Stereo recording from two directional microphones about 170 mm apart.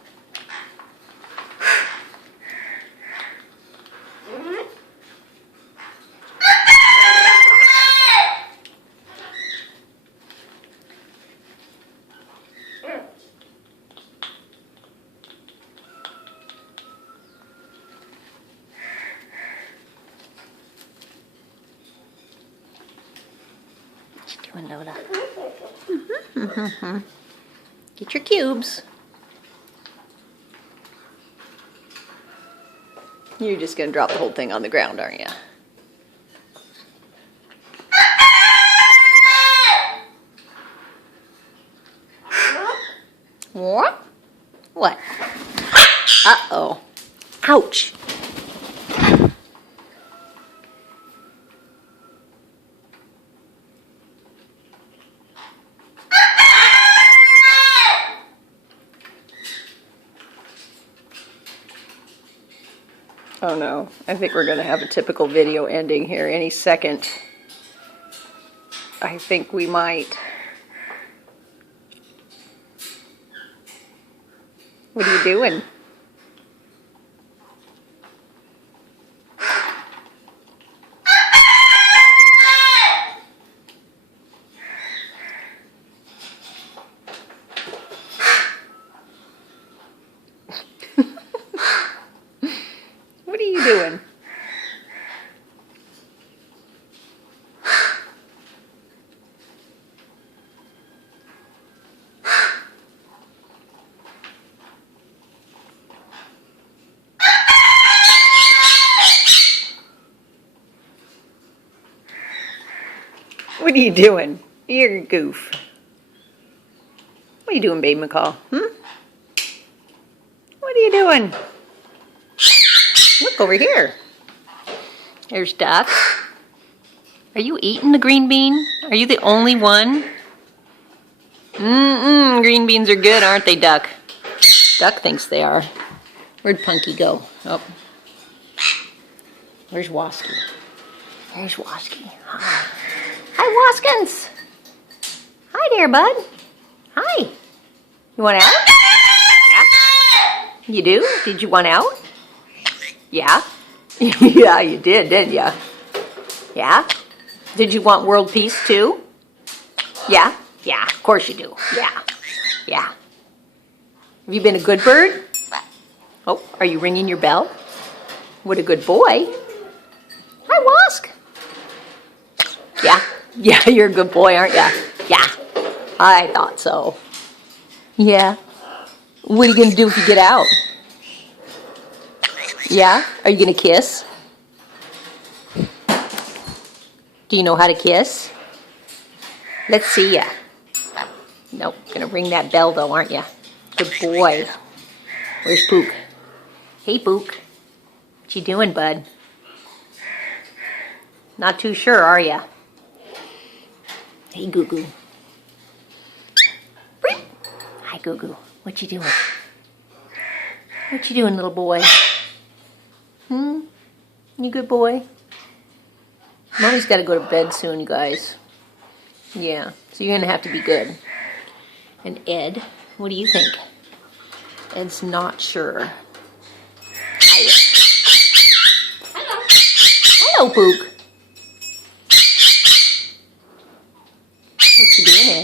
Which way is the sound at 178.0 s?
20° left (ahead or behind).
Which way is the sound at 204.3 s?
40° left (ahead or behind).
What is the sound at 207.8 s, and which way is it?
Speech, 10° left (ahead or behind).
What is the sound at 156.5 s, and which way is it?
A woman's voice, 10° left (ahead or behind).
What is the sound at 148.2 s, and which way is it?
A woman's voice, 10° left (ahead or behind).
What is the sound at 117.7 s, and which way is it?
Speech, 15° left (ahead or behind).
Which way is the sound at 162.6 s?
20° left (ahead or behind).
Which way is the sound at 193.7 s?
Centre (ahead or behind).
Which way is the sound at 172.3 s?
20° left (ahead or behind).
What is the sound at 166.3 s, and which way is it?
Speech, 10° left (ahead or behind).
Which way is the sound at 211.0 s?
15° left (ahead or behind).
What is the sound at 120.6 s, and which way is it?
Cat, 15° left (ahead or behind).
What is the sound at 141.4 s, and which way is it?
A woman's voice, 15° left (ahead or behind).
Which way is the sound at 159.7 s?
10° left (ahead or behind).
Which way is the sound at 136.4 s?
55° left (ahead or behind).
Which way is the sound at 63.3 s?
10° left (ahead or behind).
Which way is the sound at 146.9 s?
10° left (ahead or behind).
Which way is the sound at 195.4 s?
40° left (ahead or behind).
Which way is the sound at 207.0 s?
10° left (ahead or behind).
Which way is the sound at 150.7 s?
10° left (ahead or behind).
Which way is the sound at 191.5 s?
15° left (ahead or behind).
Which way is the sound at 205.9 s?
25° left (ahead or behind).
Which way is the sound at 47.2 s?
5° right (ahead or behind).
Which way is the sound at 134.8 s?
25° left (ahead or behind).